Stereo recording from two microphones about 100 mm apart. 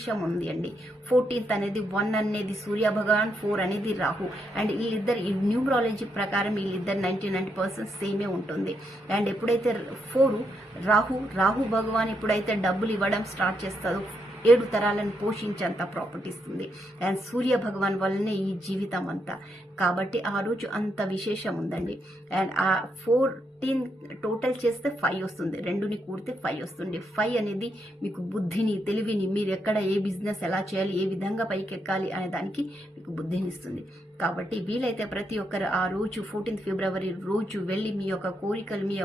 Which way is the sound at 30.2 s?
Centre (ahead or behind).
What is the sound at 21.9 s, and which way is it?
A woman's voice, 15° left (ahead or behind).